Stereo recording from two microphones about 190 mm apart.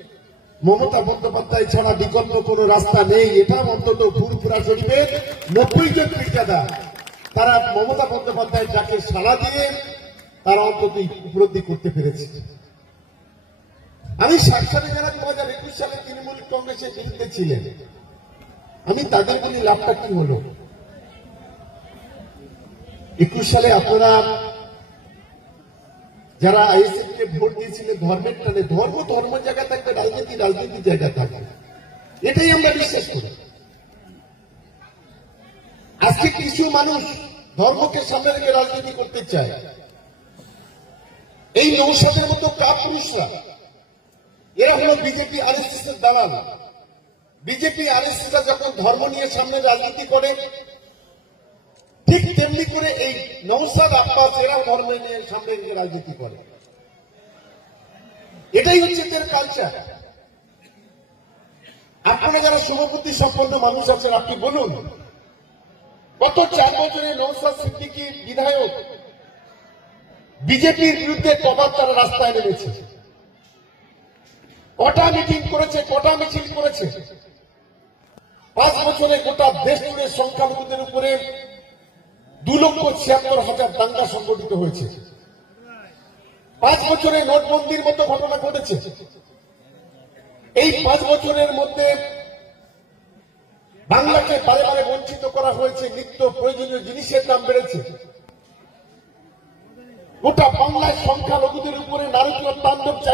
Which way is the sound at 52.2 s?
45° right (ahead or behind).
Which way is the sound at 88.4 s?
50° right (ahead or behind).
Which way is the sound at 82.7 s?
50° right (ahead or behind).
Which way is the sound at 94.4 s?
50° right (ahead or behind).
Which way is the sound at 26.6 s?
50° right (ahead or behind).